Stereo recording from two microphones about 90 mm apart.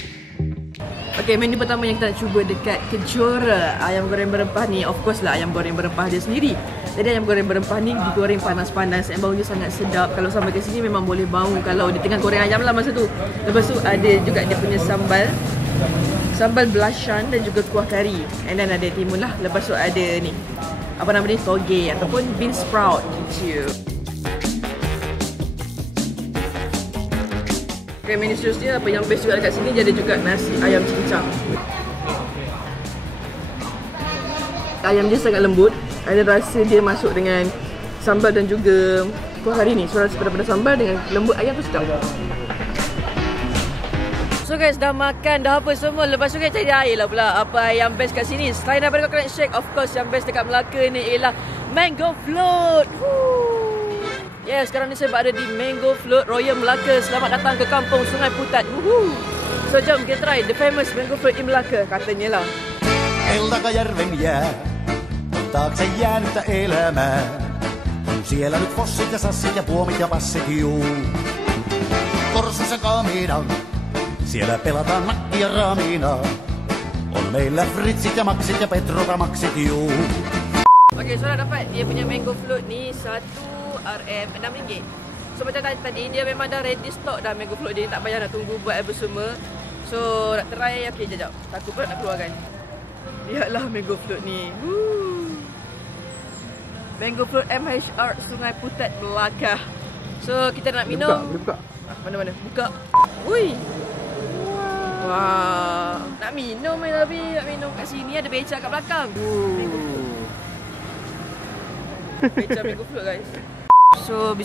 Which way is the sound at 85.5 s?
15° left (ahead or behind).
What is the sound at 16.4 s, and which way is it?
Speech, centre (ahead or behind).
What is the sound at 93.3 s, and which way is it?
Speech, 20° left (ahead or behind).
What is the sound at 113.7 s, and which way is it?
Beep, 5° right (ahead or behind).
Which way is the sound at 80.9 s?
10° right (ahead or behind).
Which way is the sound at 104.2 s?
15° right (ahead or behind).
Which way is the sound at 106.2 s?
5° right (ahead or behind).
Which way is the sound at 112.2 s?
20° right (ahead or behind).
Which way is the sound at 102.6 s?
15° left (ahead or behind).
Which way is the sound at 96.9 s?
25° left (ahead or behind).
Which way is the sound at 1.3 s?
Centre (ahead or behind).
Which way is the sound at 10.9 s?
5° left (ahead or behind).